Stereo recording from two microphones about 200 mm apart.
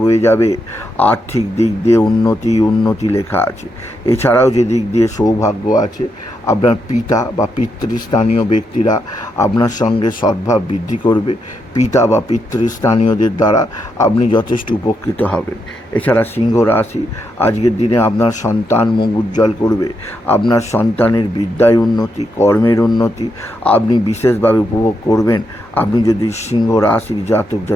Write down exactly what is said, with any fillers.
হয়ে যাবে। আর্থিক দিক দিয়ে উন্নতি উন্নতি লেখা আছে। এছাড়াও যে দিক দিয়ে সৌভাগ্য আছে, আপনার পিতা বা পিতৃস্থানীয় ব্যক্তিরা আপনার সঙ্গে সদ্ভাব বৃদ্ধি করবে। পিতা বা পিতৃস্থানীয়দের দ্বারা আপনি যথেষ্ট উপকৃত হবেন। এছাড়া সিংহ রাশি, আজকের দিনে আপনার সন্তান মুখ উজ্জ্বল করবে। আপনার সন্তানের বিদ্যায় উন্নতি, কর্মের উন্নতি আপনি বিশেষভাবে উপভোগ করবেন। আপনি যদি সিংহ রাশির জাতক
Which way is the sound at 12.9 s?
25° left (ahead or behind).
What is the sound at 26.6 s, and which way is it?
A man's voice, 15° left (ahead or behind).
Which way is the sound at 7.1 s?
15° left (ahead or behind).